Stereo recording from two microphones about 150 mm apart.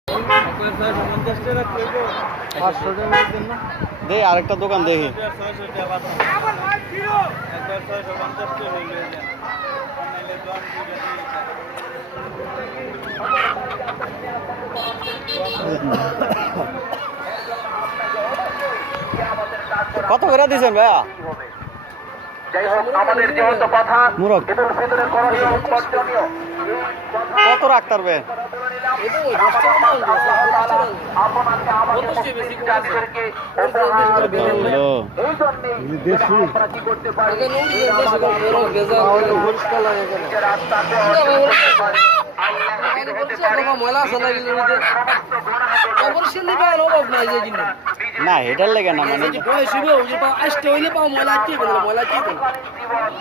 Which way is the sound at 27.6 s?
60° right (ahead or behind).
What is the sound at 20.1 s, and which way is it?
Speech, 80° right.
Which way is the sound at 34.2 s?
40° right (ahead or behind).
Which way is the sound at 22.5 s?
5° right (ahead or behind).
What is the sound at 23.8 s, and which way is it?
Speech, 15° right (ahead or behind).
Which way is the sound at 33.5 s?
10° right (ahead or behind).